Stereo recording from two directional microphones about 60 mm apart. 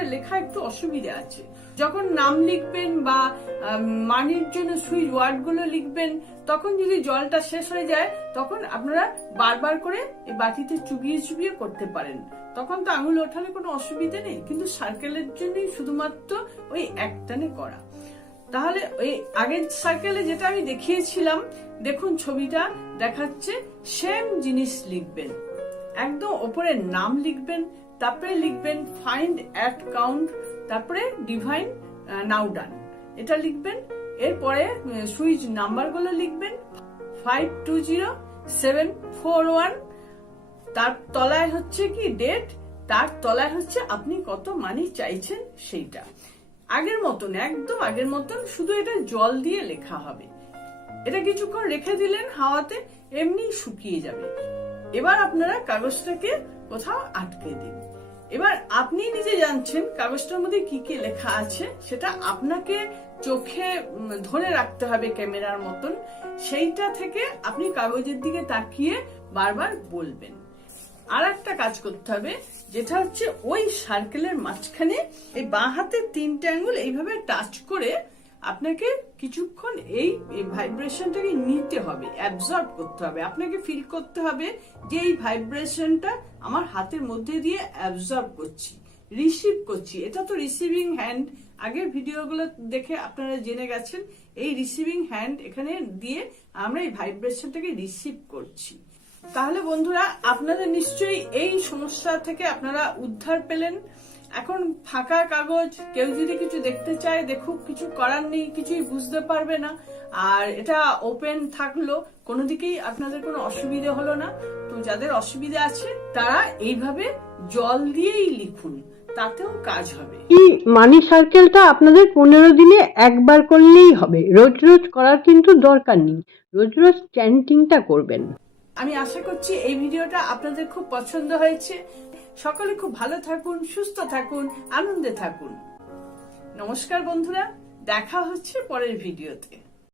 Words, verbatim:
লেখা একটু অসুবিধা আছে। যখন নাম লিখবেন বা মানির জন্য সুইচ ওয়ার্ড গুলো লিখবেন, তখন যদি জলটা শেষ হয়ে যায় তখন আপনারা বারবার করে এই বাটিতে চুবিয়ে চুবিয়ে করতে পারেন, তখন তো আঙুল ওঠালে কোনো অসুবিধা নেই। কিন্তু সার্কেলের জন্যই শুধুমাত্র ওই একটানে করা। তাহলে ওই আগের সার্কেলে যেটা আমি দেখিয়েছিলাম, দেখুন ছবিটা দেখাচ্ছে, সেম জিনিস লিখবেন, একদম ওপরে নাম লিখবেন, তারপরে লিখবেন ফাইন্ড অ্যাট কাউন্ট, তারপরে ডিভাইন নাও ডান এটা লিখবেন। এরপরে সুইচ নাম্বার গুলো লিখবেন five two zero seven four one, তার তলায় হচ্ছে কি ডেট, তার তলায় হচ্ছে আপনি কত মানি চাইছেন সেইটা। আগের মতন, একদম আগের মতন, শুধু এটা জল দিয়ে লেখা হবে। এটা কিছুক্ষণ রেখে দিলেন হাওয়াতে, এমনি শুকিয়ে যাবে। এবার আপনারা কাগজটাকে কোথাও আটকে দিন। এবার আপনি নিজে জানছেন কাগজটার মধ্যে কি কি লেখা আছে, সেটা আপনাকে চোখে ধরে রাখতে হবে ক্যামেরার মতন। সেইটা থেকে আপনি কাগজের দিকে তাকিয়ে বারবার বলবেন। আর একটা কাজ করতে হবে, যেটা হচ্ছে ওই সার্কেলের মাঝখানে এই বাঁ হাতের তিনটে আঙ্গুল এইভাবে টাচ করে আপনাকে কিছুক্ষণ এই ভাইব্রেশনটাকে নিতে হবে, অ্যাবজর্ব করতে হবে। আপনাকে ফিল করতে হবে যে এই ভাইব্রেশনটা আমার হাতের মধ্যে দিয়ে অ্যাবজর্ব করছি, রিসিভ করছি। এটা তো রিসিভিং হ্যান্ড, আগের ভিডিওগুলো দেখে আপনারা জেনে গেছেন। এই রিসিভিং হ্যান্ড এখানে দিয়ে আমরা এই ভাইব্রেশনটাকে রিসিভ করছি। তাহলে বন্ধুরা, আপনাদের নিশ্চয়ই এই সমস্যা থেকে আপনারা উদ্ধার পেলেন। এখন ফাঁকা কাগজ, কেউ যদি কিছু দেখতে চায় দেখুক, কিছু করার নেই, কিছুই বুঝতে পারবে না। আর এটা ওপেন থাকলো, কোনো দিকেই আপনাদের কোনো অসুবিধা হলো না। তো যাদের অসুবিধা আছে তারা এইভাবে জল দিয়েই লিখুন, তাতেও কাজ হবে। এই মানি সার্কেলটা আপনাদের পনেরো দিনে একবার করলেই হবে, রোজ রোজ করার কিন্তু দরকার নেই। রোজ রোজ চ্যান্টিংটা করবেন। আমি আশা করছি এই ভিডিওটা আপনাদের খুব পছন্দ হয়েছে। সকলে খুব ভালো থাকুন, সুস্থ থাকুন, আনন্দে থাকুন। নমস্কার বন্ধুরা, দেখা হচ্ছে পরের ভিডিওতে।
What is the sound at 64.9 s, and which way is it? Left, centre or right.
Speech, left.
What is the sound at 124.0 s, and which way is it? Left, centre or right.
Speech, left.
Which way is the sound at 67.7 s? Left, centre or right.
Left.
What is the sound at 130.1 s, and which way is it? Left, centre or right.
A woman's voice, left.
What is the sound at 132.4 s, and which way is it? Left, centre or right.
A woman's voice, left.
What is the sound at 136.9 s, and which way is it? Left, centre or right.
A woman's voice, left.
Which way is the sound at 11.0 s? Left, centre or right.
Left.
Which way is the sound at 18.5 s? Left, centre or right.
Centre.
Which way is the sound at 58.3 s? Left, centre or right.
Left.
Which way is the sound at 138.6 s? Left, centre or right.
Centre.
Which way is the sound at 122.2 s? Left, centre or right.
Left.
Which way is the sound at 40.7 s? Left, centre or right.
Centre.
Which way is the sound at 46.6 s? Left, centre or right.
Left.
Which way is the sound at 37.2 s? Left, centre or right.
Left.